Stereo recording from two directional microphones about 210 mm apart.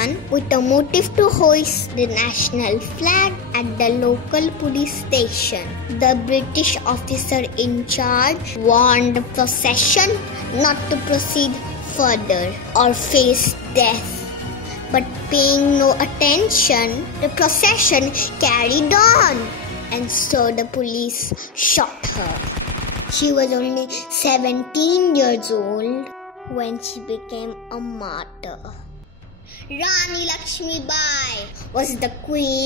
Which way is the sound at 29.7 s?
50° left (ahead or behind).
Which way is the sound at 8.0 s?
45° left (ahead or behind).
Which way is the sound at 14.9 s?
45° left (ahead or behind).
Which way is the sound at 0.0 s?
40° left (ahead or behind).